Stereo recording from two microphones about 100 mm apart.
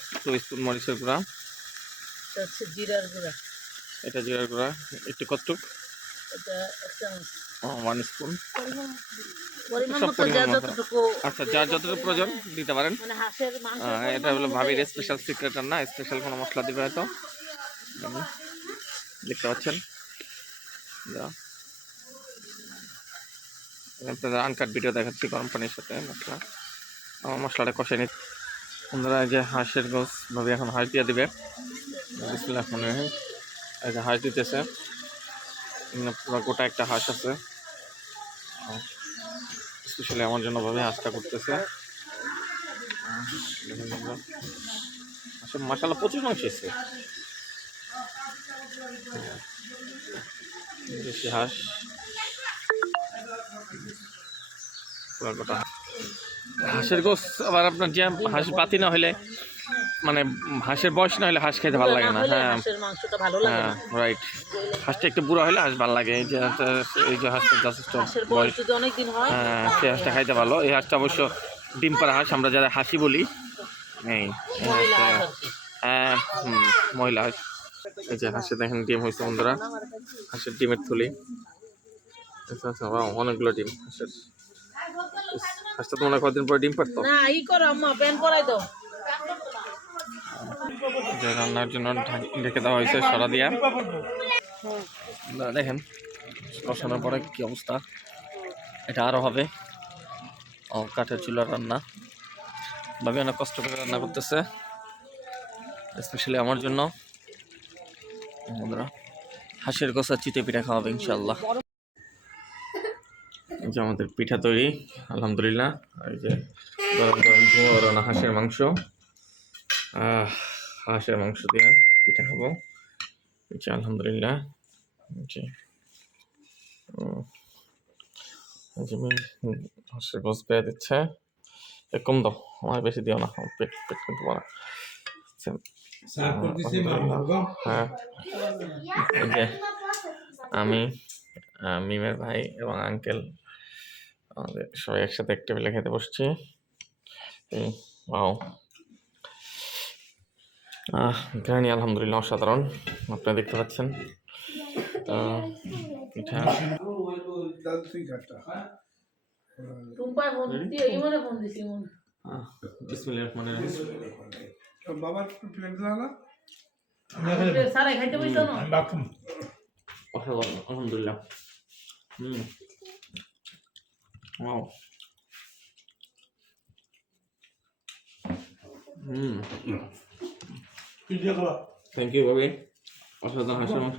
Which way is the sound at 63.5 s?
10° left (ahead or behind).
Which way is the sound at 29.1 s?
20° left (ahead or behind).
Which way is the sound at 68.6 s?
55° left (ahead or behind).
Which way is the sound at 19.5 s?
15° left (ahead or behind).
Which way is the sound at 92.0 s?
5° left (ahead or behind).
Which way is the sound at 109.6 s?
Centre (ahead or behind).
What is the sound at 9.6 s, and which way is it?
Speech, 15° left (ahead or behind).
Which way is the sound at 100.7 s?
Centre (ahead or behind).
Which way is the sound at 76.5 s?
35° left (ahead or behind).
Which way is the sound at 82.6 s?
5° right (ahead or behind).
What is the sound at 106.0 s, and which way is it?
Speech, centre (ahead or behind).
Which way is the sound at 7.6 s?
15° left (ahead or behind).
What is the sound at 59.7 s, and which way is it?
Speech, 25° left (ahead or behind).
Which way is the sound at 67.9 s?
45° left (ahead or behind).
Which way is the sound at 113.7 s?
5° right (ahead or behind).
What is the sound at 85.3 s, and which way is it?
Speech, 5° right (ahead or behind).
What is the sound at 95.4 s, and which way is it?
Speech, centre (ahead or behind).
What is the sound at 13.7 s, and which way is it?
Speech, 5° left (ahead or behind).